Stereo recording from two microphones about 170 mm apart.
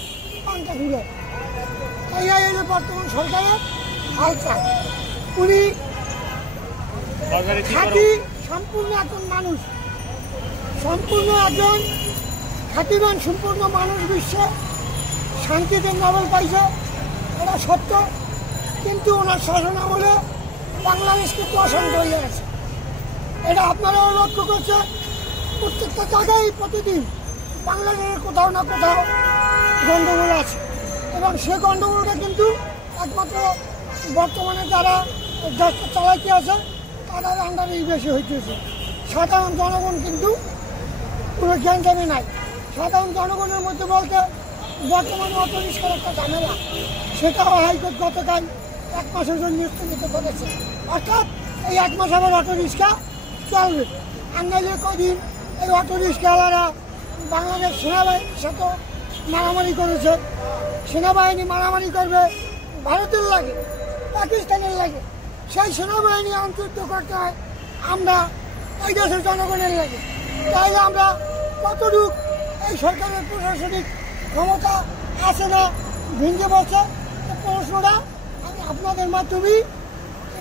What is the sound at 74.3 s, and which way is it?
Speech, 40° right (ahead or behind).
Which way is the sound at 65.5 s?
30° right (ahead or behind).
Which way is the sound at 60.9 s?
30° right (ahead or behind).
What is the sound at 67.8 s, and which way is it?
Speech, 25° right (ahead or behind).